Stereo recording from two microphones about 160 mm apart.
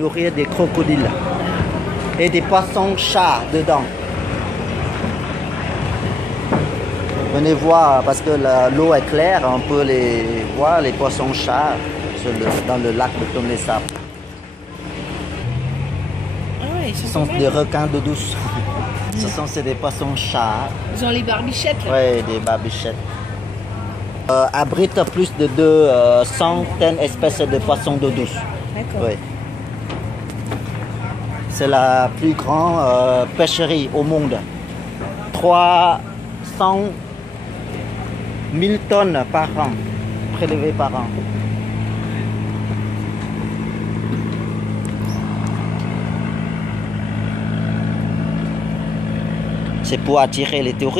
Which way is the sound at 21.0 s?
60° right (ahead or behind).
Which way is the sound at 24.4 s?
5° left (ahead or behind).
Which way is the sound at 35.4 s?
5° right (ahead or behind).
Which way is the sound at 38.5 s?
15° right (ahead or behind).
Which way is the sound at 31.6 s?
10° right (ahead or behind).